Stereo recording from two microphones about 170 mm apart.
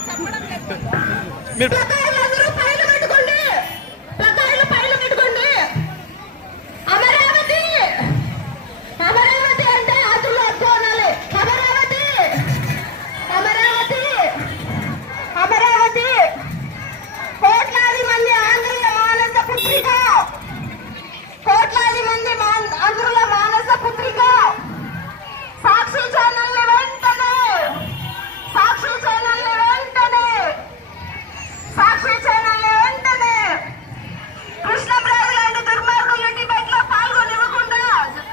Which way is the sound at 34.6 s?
10° left (ahead or behind).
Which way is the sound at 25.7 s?
10° left (ahead or behind).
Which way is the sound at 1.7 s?
45° left (ahead or behind).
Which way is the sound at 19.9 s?
20° left (ahead or behind).